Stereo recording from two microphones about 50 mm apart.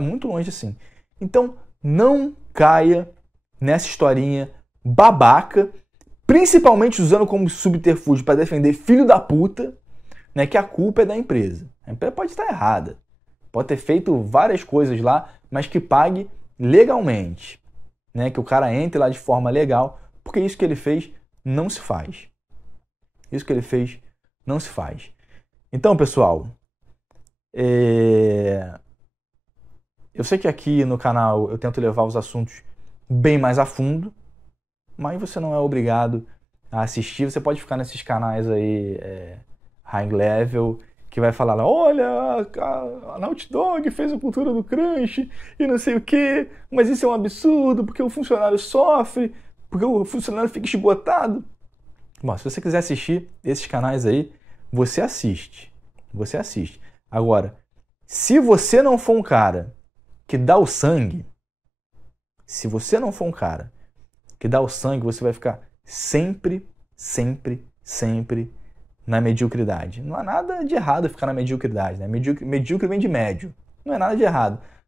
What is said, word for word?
muito longe assim. Então, não caia nessa historinha babaca, principalmente usando como subterfúgio para defender filho da puta, né, que a culpa é da empresa. A empresa pode estar errada, pode ter feito várias coisas lá, mas que pague legalmente, né, que o cara entre lá de forma legal, porque isso que ele fez não se faz. Isso que ele fez não se faz. Então, pessoal, é... eu sei que aqui no canal eu tento levar os assuntos bem mais a fundo, mas você não é obrigado a assistir. Você pode ficar nesses canais aí é, high level, que vai falar lá, olha, a, a Naughty Dog fez a cultura do crunch e não sei o quê, mas isso é um absurdo, porque o funcionário sofre, porque o funcionário fica esgotado. Bom, se você quiser assistir esses canais aí, você assiste. Você assiste. Agora, se você não for um cara que dá o sangue, se você não for um cara que dá o sangue, você vai ficar sempre, sempre, sempre na mediocridade. Não há nada de errado ficar na mediocridade, né? Medíocre, medíocre vem de médio. Não é nada de errado.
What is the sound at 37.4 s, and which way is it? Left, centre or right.
Speech, centre.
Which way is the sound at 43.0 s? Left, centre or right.
Right.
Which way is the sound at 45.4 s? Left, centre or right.
Centre.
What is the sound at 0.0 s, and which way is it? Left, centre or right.
Speech, centre.